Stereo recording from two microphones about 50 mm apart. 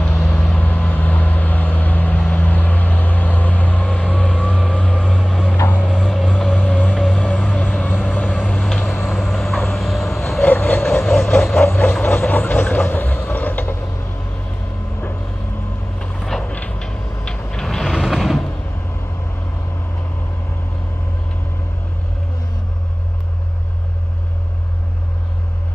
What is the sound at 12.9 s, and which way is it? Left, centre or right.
Vehicle, left.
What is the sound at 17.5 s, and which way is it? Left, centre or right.
Vehicle, centre.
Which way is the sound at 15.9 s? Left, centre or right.
Centre.